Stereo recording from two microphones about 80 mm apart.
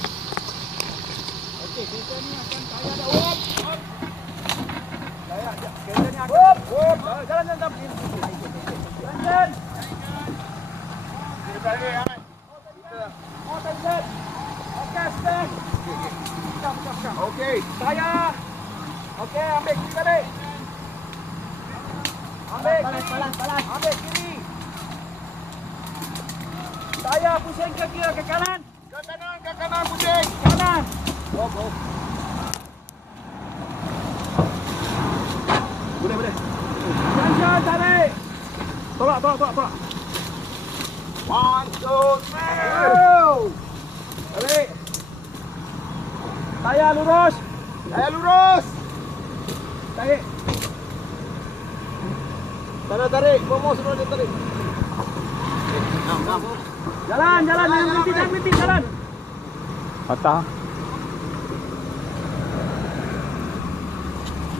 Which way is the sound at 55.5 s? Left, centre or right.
Right.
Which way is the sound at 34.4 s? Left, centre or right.
Right.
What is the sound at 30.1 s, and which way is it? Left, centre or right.
Speech, centre.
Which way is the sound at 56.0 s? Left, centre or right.
Right.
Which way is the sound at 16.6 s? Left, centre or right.
Right.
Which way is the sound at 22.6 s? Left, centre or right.
Right.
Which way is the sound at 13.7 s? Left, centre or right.
Right.